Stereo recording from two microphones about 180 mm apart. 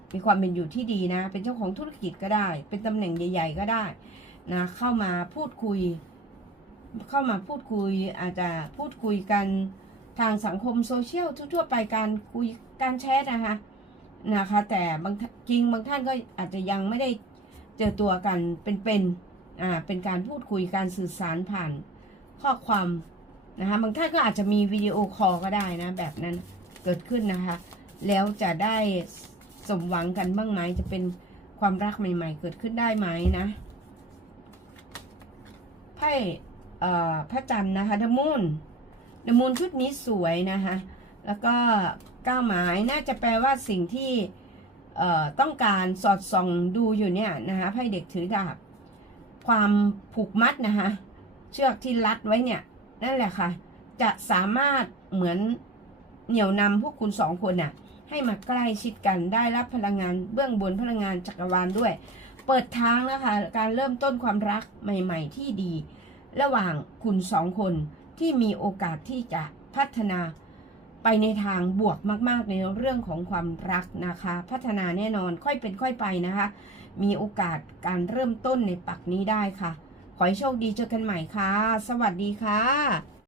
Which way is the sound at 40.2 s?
45° left (ahead or behind).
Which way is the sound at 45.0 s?
40° left (ahead or behind).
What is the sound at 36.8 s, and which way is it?
Speech, 45° left (ahead or behind).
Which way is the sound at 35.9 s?
40° left (ahead or behind).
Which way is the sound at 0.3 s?
40° left (ahead or behind).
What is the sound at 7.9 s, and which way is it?
A woman's voice, 40° left (ahead or behind).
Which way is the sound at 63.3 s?
35° left (ahead or behind).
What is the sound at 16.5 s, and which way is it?
A woman's voice, 35° left (ahead or behind).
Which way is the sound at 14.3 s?
30° left (ahead or behind).